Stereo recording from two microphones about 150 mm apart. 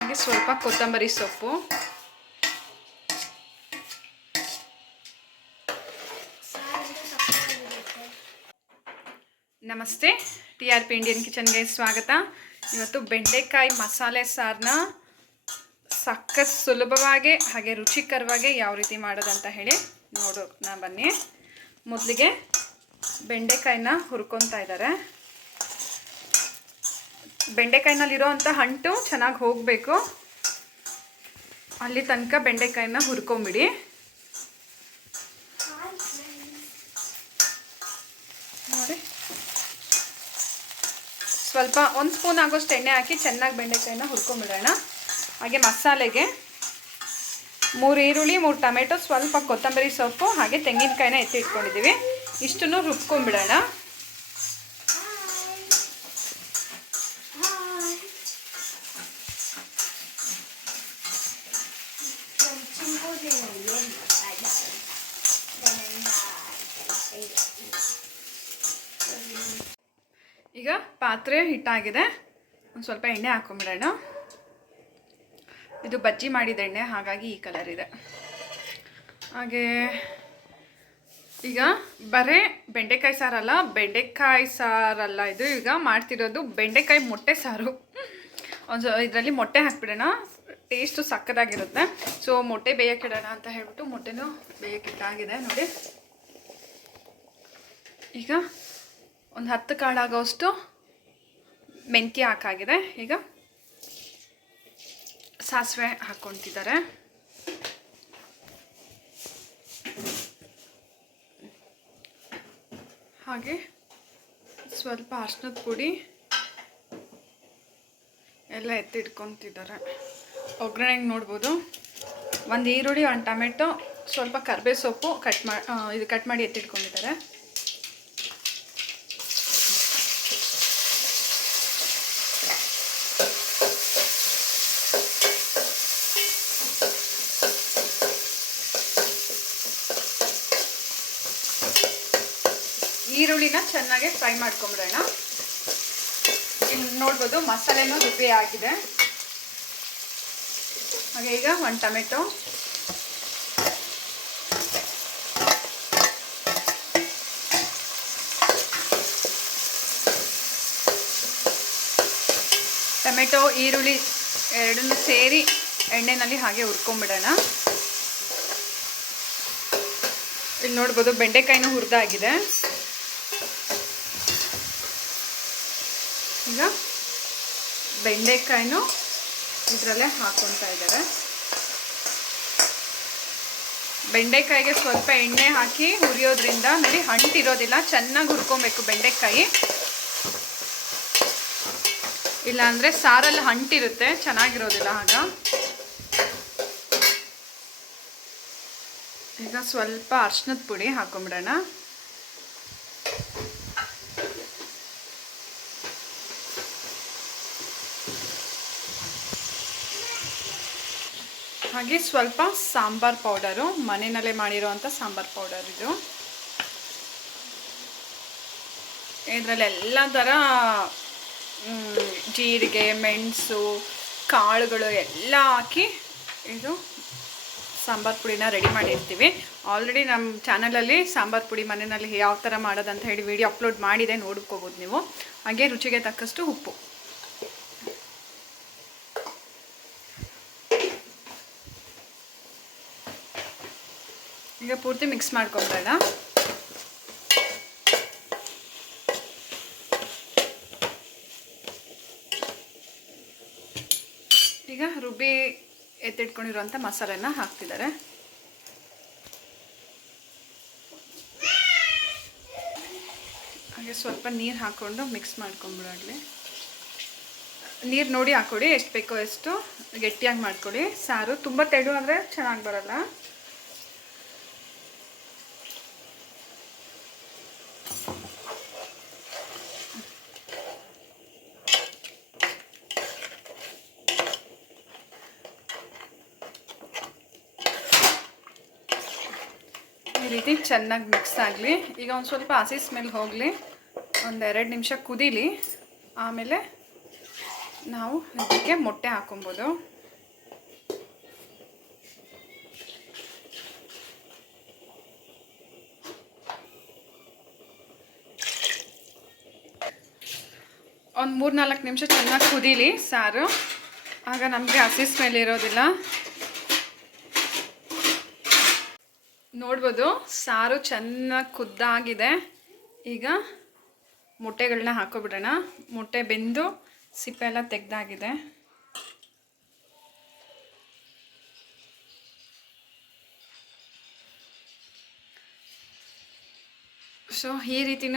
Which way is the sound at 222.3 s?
Centre (ahead or behind).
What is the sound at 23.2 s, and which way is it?
Speech, 20° right (ahead or behind).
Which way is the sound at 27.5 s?
15° right (ahead or behind).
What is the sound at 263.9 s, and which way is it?
Speech, 5° right (ahead or behind).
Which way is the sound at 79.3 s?
Centre (ahead or behind).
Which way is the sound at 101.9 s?
Centre (ahead or behind).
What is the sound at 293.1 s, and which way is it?
A woman's voice, 5° left (ahead or behind).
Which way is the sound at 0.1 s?
5° left (ahead or behind).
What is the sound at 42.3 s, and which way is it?
Speech, centre (ahead or behind).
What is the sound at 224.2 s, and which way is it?
Speech, 5° left (ahead or behind).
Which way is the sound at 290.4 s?
5° left (ahead or behind).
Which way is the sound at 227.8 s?
10° left (ahead or behind).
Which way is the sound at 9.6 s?
5° right (ahead or behind).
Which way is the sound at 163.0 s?
5° left (ahead or behind).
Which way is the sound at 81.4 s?
Centre (ahead or behind).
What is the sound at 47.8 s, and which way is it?
Speech, 5° right (ahead or behind).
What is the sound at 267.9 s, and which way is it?
Speech, centre (ahead or behind).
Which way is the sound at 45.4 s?
Centre (ahead or behind).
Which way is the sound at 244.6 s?
Centre (ahead or behind).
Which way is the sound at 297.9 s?
5° left (ahead or behind).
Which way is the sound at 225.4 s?
5° left (ahead or behind).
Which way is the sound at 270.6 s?
Centre (ahead or behind).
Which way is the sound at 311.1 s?
Centre (ahead or behind).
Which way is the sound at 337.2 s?
Centre (ahead or behind).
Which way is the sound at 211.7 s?
5° left (ahead or behind).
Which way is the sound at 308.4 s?
20° right (ahead or behind).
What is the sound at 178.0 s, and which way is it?
Speech, 20° left (ahead or behind).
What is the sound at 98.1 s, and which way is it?
Speech, centre (ahead or behind).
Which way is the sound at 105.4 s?
Centre (ahead or behind).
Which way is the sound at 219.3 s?
5° left (ahead or behind).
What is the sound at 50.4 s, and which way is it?
Speech, centre (ahead or behind).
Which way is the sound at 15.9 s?
5° right (ahead or behind).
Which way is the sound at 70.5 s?
5° right (ahead or behind).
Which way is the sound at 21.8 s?
25° right (ahead or behind).